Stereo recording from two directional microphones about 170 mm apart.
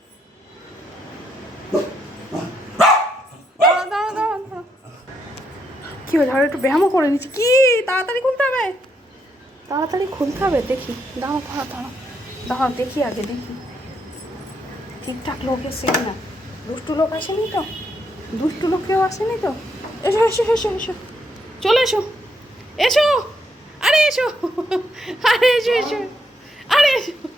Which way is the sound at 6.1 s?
10° left (ahead or behind).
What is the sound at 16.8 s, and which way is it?
A woman's voice, 25° left (ahead or behind).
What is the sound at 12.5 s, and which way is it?
A woman's voice, 5° left (ahead or behind).